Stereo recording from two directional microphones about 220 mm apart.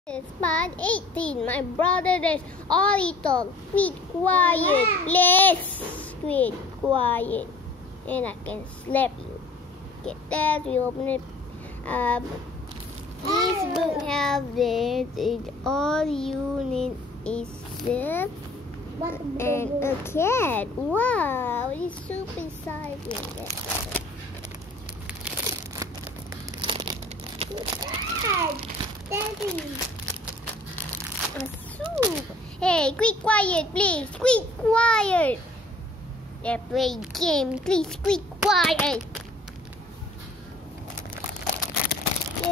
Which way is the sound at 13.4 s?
Centre (ahead or behind).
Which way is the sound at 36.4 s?
5° left (ahead or behind).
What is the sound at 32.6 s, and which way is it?
A child's voice, 5° left (ahead or behind).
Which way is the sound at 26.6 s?
20° right (ahead or behind).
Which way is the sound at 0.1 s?
5° left (ahead or behind).